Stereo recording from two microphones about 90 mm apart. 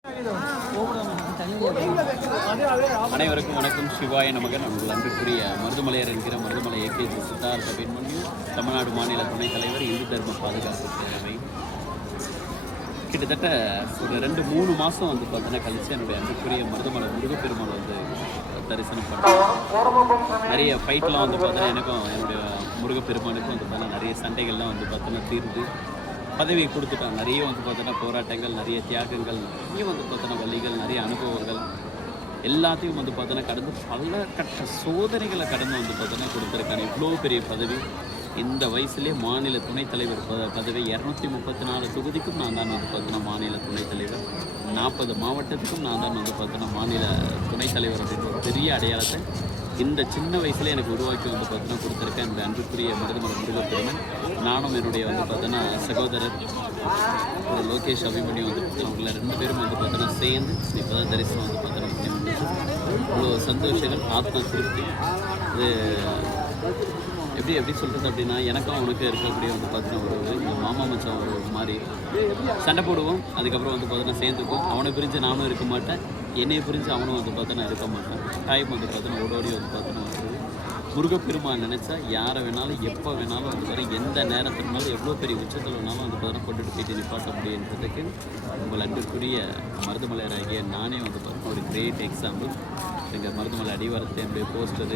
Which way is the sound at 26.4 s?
20° right (ahead or behind).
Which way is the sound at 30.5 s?
20° right (ahead or behind).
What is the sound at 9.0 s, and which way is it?
Speech, 25° right (ahead or behind).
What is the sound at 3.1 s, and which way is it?
Speech, 15° right (ahead or behind).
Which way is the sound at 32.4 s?
20° right (ahead or behind).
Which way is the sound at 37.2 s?
20° right (ahead or behind).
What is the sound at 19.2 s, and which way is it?
Speech, 15° right (ahead or behind).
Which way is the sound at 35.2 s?
20° right (ahead or behind).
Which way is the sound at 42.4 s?
45° left (ahead or behind).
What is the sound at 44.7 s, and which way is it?
Speech, 20° right (ahead or behind).